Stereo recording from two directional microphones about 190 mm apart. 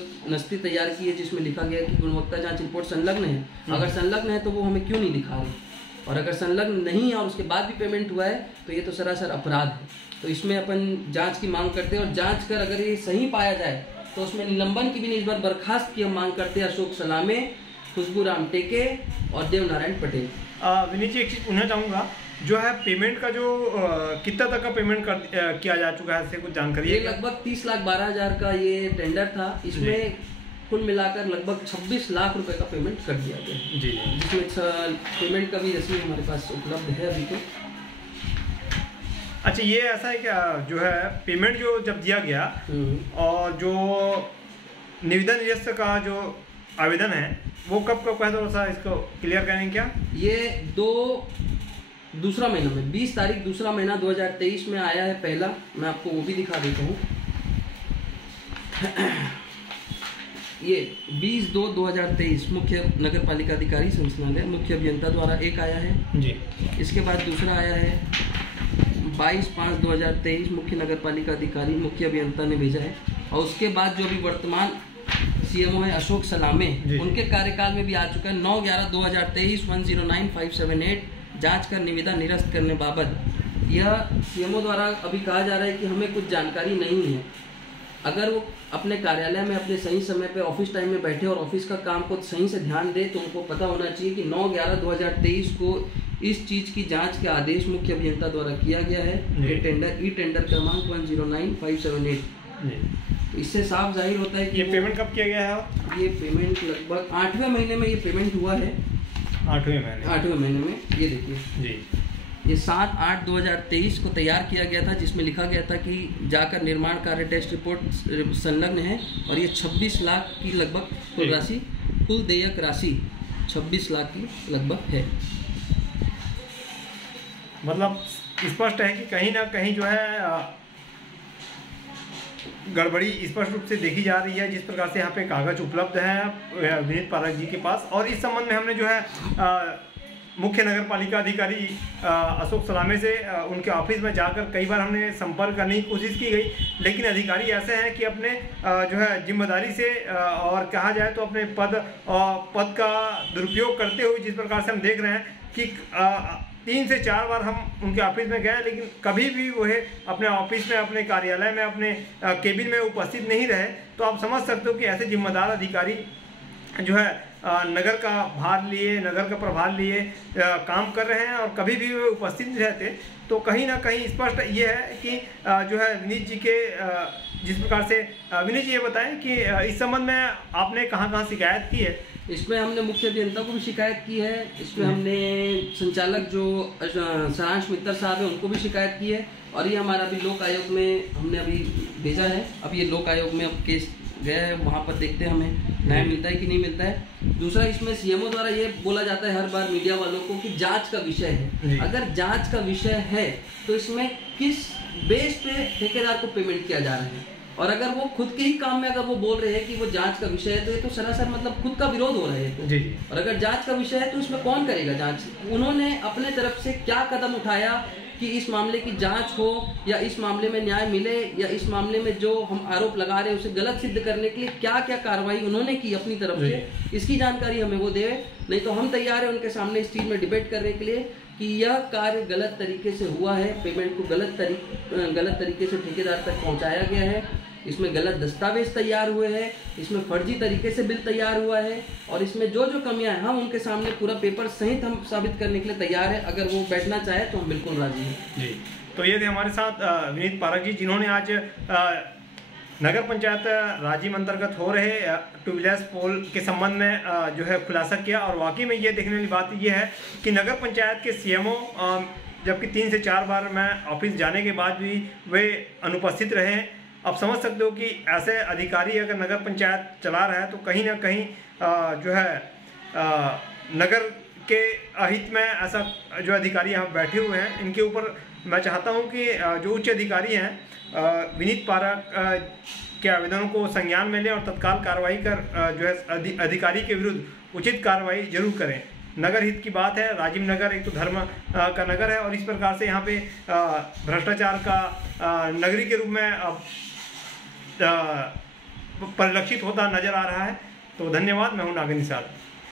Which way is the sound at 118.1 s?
35° left (ahead or behind).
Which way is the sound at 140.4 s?
10° left (ahead or behind).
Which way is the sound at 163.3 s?
10° left (ahead or behind).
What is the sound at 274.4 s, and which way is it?
A man's voice, 10° left (ahead or behind).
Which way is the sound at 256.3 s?
10° left (ahead or behind).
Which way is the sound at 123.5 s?
65° left (ahead or behind).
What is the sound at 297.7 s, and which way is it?
A man's voice, 10° left (ahead or behind).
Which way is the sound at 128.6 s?
10° left (ahead or behind).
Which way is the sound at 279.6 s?
10° left (ahead or behind).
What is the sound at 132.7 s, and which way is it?
A man's voice, 5° left (ahead or behind).